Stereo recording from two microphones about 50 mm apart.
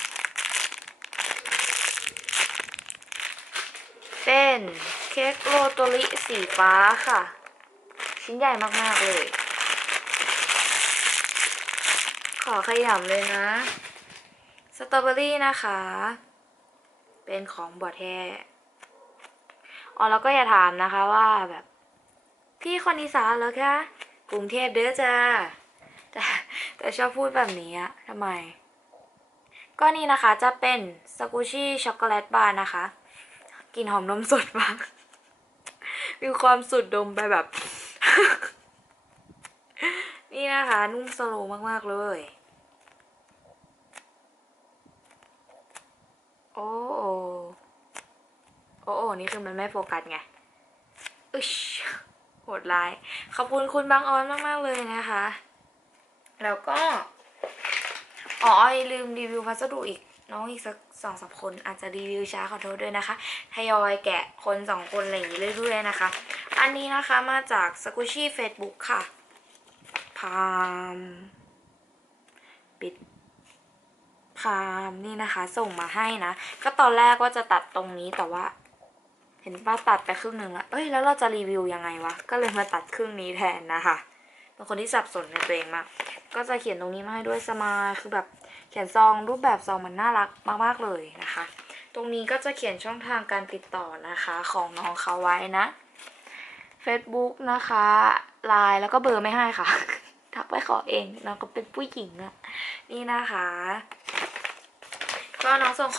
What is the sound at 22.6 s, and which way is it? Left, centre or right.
A woman's voice, centre.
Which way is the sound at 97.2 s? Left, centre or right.
Centre.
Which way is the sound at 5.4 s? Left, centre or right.
Centre.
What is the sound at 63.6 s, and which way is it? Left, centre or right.
Speech, centre.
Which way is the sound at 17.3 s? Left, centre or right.
Centre.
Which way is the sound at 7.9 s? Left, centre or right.
Centre.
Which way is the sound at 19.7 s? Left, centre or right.
Centre.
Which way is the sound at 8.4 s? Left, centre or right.
Centre.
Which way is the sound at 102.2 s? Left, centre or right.
Centre.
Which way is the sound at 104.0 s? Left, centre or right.
Centre.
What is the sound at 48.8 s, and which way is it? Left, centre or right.
A woman's voice, centre.